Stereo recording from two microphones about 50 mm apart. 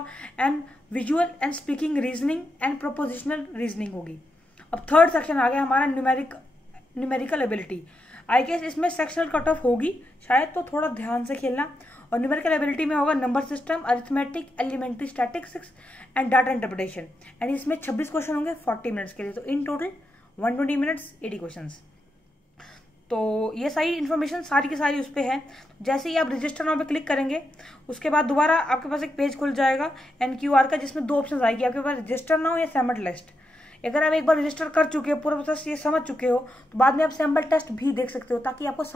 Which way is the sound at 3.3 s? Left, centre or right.
Left.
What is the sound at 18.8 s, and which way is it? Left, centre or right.
A woman's voice, left.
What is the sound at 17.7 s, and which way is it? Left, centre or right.
Speech, left.